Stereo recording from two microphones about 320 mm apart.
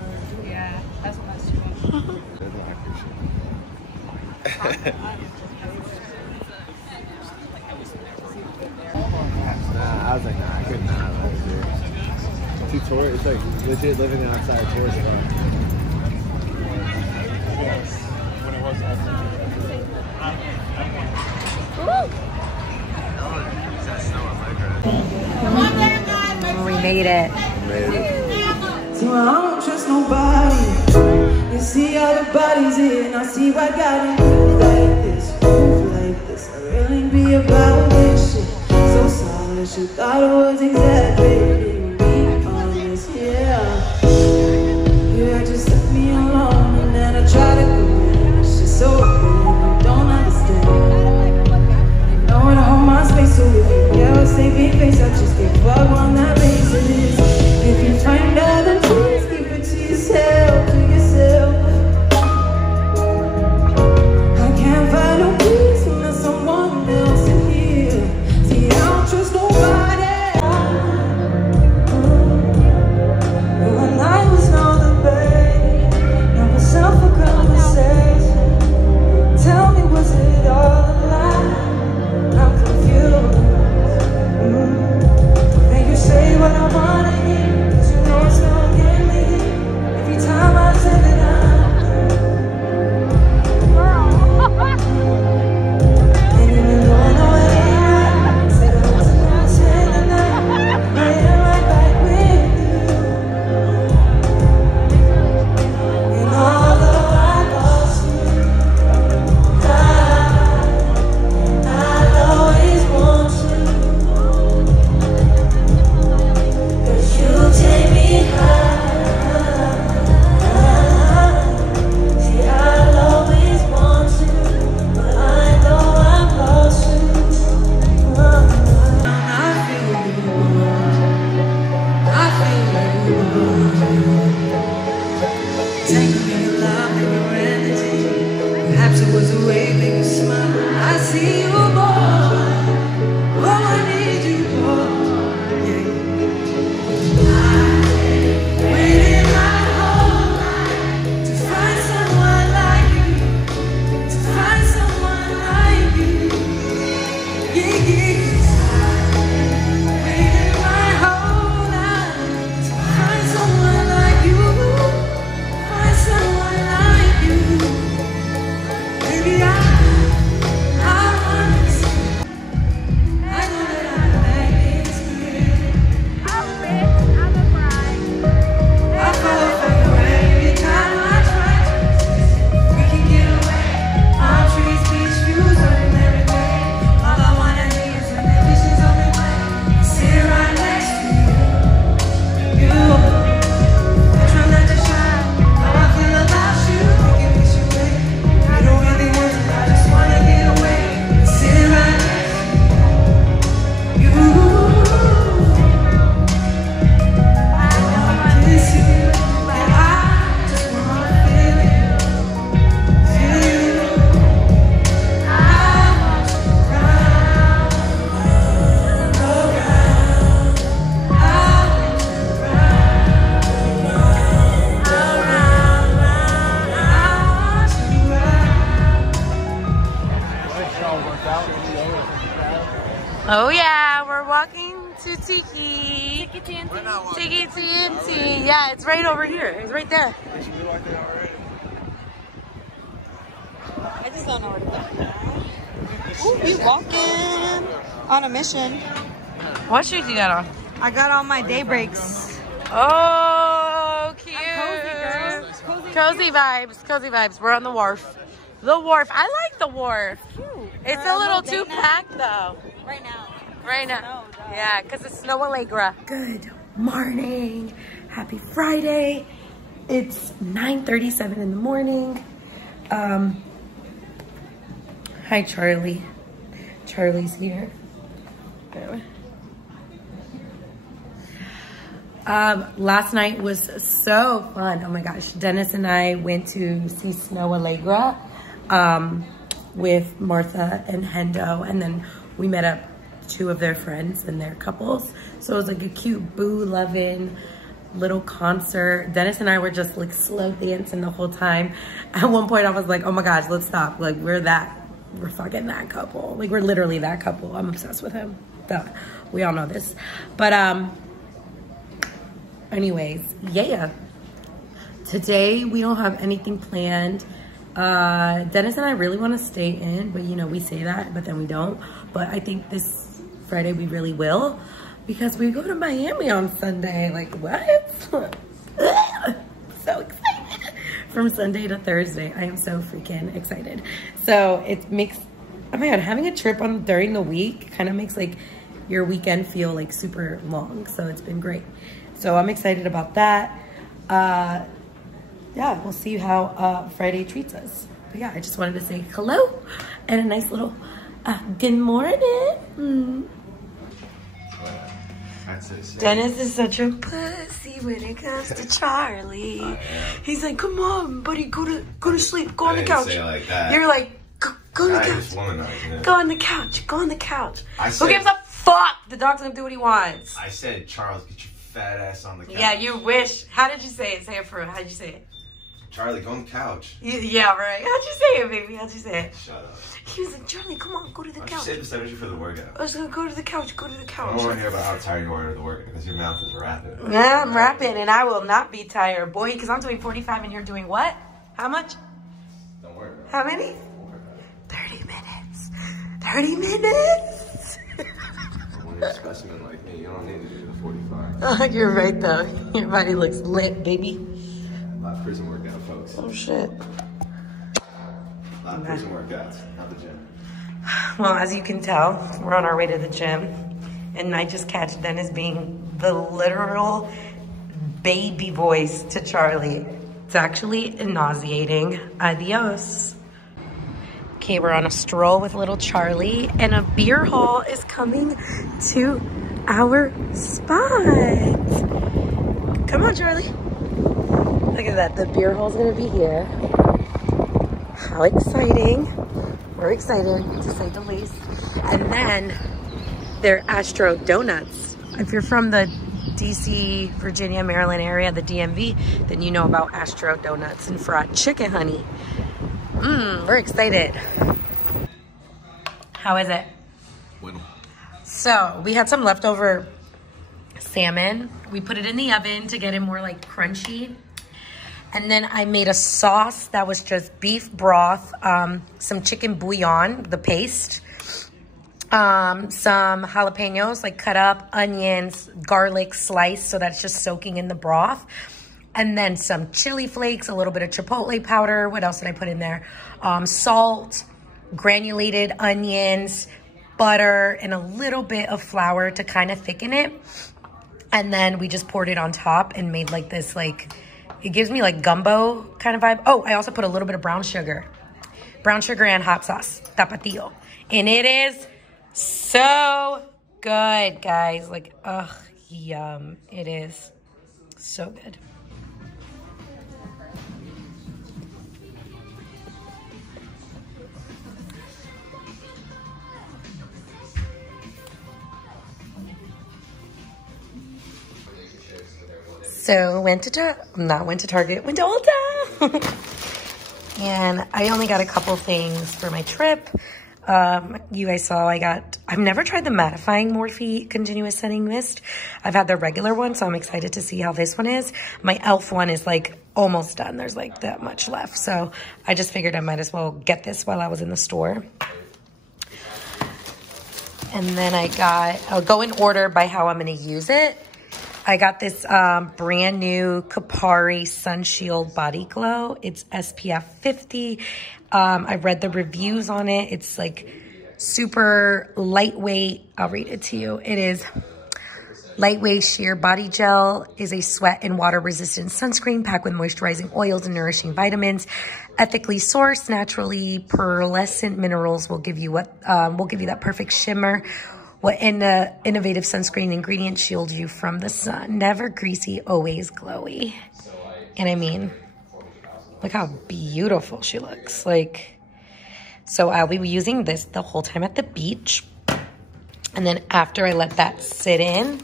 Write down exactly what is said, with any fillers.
Yeah, that's what that's too much. Nah, I was like, nah, I could not. Too tourist. It's like legit living outside a tourist spot. When it was we made it. Made it. So I don't trust nobody. You see all the bodies here, and I see what got it. Move like this, move like this. I really be about this shit. So solid, you thought it was exaggerated. Be honest, yeah. Yeah, just left me alone, and then I try to go in. It's just so good, you don't understand. You know how to hold my space, so if you yell, save me face, I just give up on that basis. If you find out, then please keep it to yourself, to yourself. I can't find no peace unless someone else in here. See, I don't trust nobody. When I was not the baby, now it's up for conversation. Tell me, was it all a lie? I'm confused. Mm. Then you say what I wanna hear. Oh yeah, we're walking to Tiki. Tiki T N T. Tiki T N T. Yeah, it's right over here. It's right there. I just don't know where to go. Ooh, we walking on a mission. What shoes you got on? I got on my Daybreaks. Oh, cute. I'm cozy, girl. Cozy, cozy vibes. Cozy vibes. We're on the wharf. The wharf. I like the wharf. It's cute. It's a little too packed though. Right now. Right now. Yeah, because it's Snow Allegra. Good morning. Happy Friday. It's nine thirty-seven in the morning. Um, hi, Charlie. Charlie's here. Um, last night was so fun. Oh my gosh. Dennis and I went to see Snow Allegra um, with Martha and Hendo, and then we met up two of their friends and their couples. So it was like a cute boo loving little concert. Dennis and I were just like slow dancing the whole time. At one point I was like, oh my gosh, let's stop. Like we're that, we're fucking that couple. Like we're literally that couple. I'm obsessed with him. Duh. We all know this. But um, Anyways, yeah. Today, we don't have anything planned. Uh, Dennis and I really want to stay in, but you know, we say that, but then we don't. But I think this Friday we really will, because we go to Miami on Sunday. Like, what? So excited. From Sunday to Thursday. I am so freaking excited. So it makes, oh my God, having a trip on during the week kind of makes like your weekend feel like super long. So it's been great. So I'm excited about that. Uh, yeah, we'll see how uh, Friday treats us. But yeah, I just wanted to say hello and a nice little uh, good morning. Mm. Dennis is such a pussy when it comes to Charlie. He's like, come on, buddy, go to go to sleep, go on the couch. Like that. You're like, go, go on the couch. Go on the couch, go on the couch. I said, who gives a fuck? The dog's gonna do what he wants. I said, Charles, get your fat ass on the couch. Yeah, you wish. How did you say it? Say it for real. How'd you say it? Charlie, go on the couch. Yeah, right. How'd you say it, baby? How'd you say it? Shut up. He was like, Charlie, come on, go to the I couch. I saved this energy for the workout. I was going to go to the couch, go to the couch. I don't want to hear about how tired you are of the workout because your mouth is rapping. Yeah, I'm rapping, and I will not be tired, boy, because I'm doing forty-five and you're doing what? How much? Don't worry about it. How many? thirty minutes. thirty minutes? When you're a specimen like me, you don't need to do the forty-five. Oh, you're right, though. Your body looks lit, baby. Live prison workout, folks. Oh, shit. Live prison workouts, not the gym. Well, as you can tell, we're on our way to the gym. And I just catch Dennis being the literal baby voice to Charlie. It's actually nauseating. Adios. Okay, we're on a stroll with little Charlie. And a beer hall is coming to our spot. Come on, Charlie. Look at that, the beer hall's gonna be here. How exciting. We're excited, to say the least. And then, they're Astro Donuts. If you're from the D C, Virginia, Maryland area, the D M V, then you know about Astro Donuts and fried chicken, honey. Mmm, we're excited. How is it? Bueno. So, we had some leftover salmon. We put it in the oven to get it more like crunchy. And then I made a sauce that was just beef broth, um, some chicken bouillon, the paste, um, some jalapenos, like cut up, onions, garlic sliced, so that's just soaking in the broth. And then some chili flakes, a little bit of chipotle powder. What else did I put in there? Um, salt, granulated onions, butter, and a little bit of flour to kind of thicken it. And then we just poured it on top and made like this, like... It gives me like gumbo kind of vibe. Oh, I also put a little bit of brown sugar. Brown sugar and hot sauce, tapatio. And it is so good, guys. Like, ugh, yum. It is so good. So went to, Tar not went to Target, went to Ulta. And I only got a couple things for my trip. Um, you guys saw I got, I've never tried the mattifying Morphe Continuous Setting Mist. I've had the regular one, so I'm excited to see how this one is. My e l f one is like almost done. There's like that much left. So I just figured I might as well get this while I was in the store. And then I got, I'll go in order by how I'm going to use it. I got this um, brand new Kapari Sun Shield Body Glow. It's S P F fifty. Um, I read the reviews on it. It's like super lightweight. I'll read it to you. It is lightweight sheer body gel, is a sweat and water resistant sunscreen packed with moisturizing oils and nourishing vitamins. Ethically sourced, naturally pearlescent minerals will give you what um, will give you that perfect shimmer. What in uh, innovative sunscreen ingredients shield you from the sun. Never greasy, always glowy. And I mean, look how beautiful she looks. Like, so I'll be using this the whole time at the beach. And then after I let that sit in,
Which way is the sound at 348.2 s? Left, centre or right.
Centre.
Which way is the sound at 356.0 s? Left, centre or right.
Centre.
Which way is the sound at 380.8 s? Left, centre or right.
Centre.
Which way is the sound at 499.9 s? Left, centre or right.
Centre.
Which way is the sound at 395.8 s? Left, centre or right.
Centre.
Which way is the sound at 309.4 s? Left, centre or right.
Centre.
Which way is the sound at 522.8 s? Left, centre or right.
Centre.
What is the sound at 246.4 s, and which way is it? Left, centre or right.
Speech, centre.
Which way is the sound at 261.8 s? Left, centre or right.
Centre.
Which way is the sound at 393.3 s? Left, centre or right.
Centre.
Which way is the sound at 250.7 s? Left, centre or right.
Centre.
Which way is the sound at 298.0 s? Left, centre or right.
Centre.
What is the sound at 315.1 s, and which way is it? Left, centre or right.
A woman's voice, centre.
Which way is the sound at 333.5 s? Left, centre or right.
Centre.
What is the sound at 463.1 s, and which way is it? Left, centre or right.
A woman's voice, centre.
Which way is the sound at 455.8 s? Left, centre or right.
Centre.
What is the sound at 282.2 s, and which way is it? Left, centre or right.
A woman's voice, centre.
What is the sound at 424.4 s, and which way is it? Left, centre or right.
A woman's voice, centre.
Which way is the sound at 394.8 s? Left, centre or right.
Centre.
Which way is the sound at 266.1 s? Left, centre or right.
Centre.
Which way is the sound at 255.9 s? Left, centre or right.
Centre.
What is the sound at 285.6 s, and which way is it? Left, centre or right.
Speech, centre.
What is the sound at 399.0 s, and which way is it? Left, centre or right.
A woman's voice, centre.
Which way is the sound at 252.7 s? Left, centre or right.
Centre.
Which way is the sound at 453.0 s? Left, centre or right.
Centre.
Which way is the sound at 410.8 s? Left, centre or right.
Centre.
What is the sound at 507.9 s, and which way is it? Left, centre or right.
Speech, centre.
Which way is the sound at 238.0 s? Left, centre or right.
Centre.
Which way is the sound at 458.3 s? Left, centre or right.
Centre.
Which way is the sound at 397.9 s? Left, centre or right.
Centre.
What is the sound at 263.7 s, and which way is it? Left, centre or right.
A woman's voice, centre.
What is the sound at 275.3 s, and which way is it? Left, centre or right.
A woman's voice, centre.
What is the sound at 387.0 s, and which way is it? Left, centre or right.
A woman's voice, centre.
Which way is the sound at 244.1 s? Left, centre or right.
Centre.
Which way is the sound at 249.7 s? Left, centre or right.
Centre.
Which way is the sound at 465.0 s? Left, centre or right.
Centre.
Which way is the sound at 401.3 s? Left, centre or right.
Centre.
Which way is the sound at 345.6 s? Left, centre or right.
Centre.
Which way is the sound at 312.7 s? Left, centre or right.
Centre.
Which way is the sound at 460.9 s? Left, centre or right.
Centre.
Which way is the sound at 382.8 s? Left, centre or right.
Centre.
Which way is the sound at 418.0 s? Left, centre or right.
Centre.